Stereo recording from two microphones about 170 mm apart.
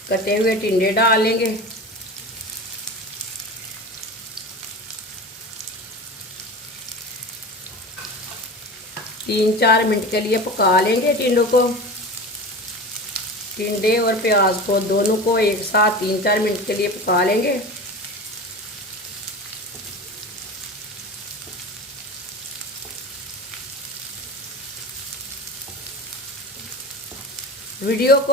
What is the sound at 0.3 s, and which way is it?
Speech, 65° left (ahead or behind).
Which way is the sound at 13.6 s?
65° left (ahead or behind).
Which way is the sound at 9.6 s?
70° left (ahead or behind).